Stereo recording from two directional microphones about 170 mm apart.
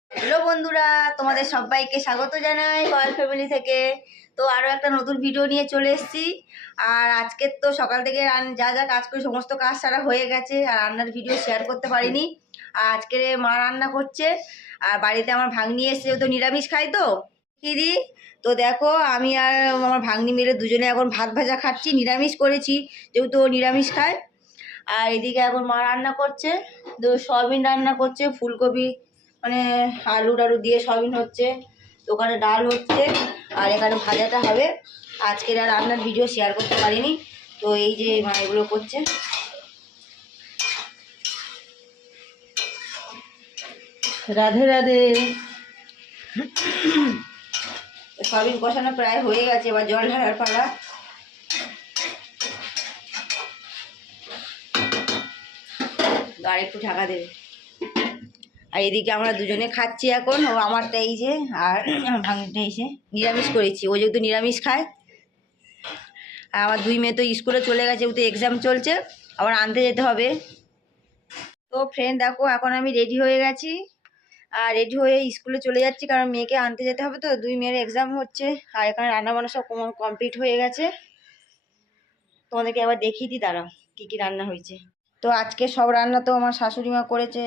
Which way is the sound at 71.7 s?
5° left (ahead or behind).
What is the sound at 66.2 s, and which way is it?
Speech, 10° left (ahead or behind).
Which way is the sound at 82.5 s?
Centre (ahead or behind).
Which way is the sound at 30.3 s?
20° left (ahead or behind).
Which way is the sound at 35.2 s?
15° left (ahead or behind).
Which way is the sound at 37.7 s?
5° left (ahead or behind).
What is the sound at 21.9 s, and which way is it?
Speech, 10° left (ahead or behind).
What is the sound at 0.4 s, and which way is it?
A woman's voice, 10° left (ahead or behind).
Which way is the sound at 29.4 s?
15° left (ahead or behind).